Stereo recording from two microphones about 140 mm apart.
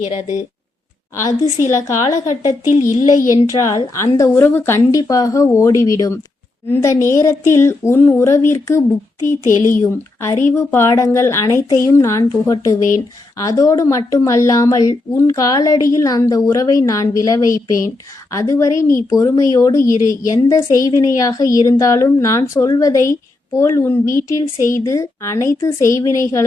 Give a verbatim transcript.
இருக்கிறது. அது சில காலகட்டத்தில் இல்லை என்றால் அந்த உறவு கண்டிப்பாக ஓடிவிடும். அந்த நேரத்தில் உன் உறவிற்கு புத்தி தெளியும். அறிவு பாடங்கள் அனைத்தையும் நான் புகட்டுவேன். அதோடு மட்டுமல்லாமல் உன் காலடியில் அந்த உறவை நான் விளைவைப்பேன். அதுவரை நீ பொறுமையோடு இரு. எந்த செய்வினையாக இருந்தாலும் நான் சொல்வதை போல் உன் வீட்டில் செய்து அனைத்து செய்வினைகளை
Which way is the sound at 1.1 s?
20° left (ahead or behind).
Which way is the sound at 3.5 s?
25° left (ahead or behind).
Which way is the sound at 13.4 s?
25° left (ahead or behind).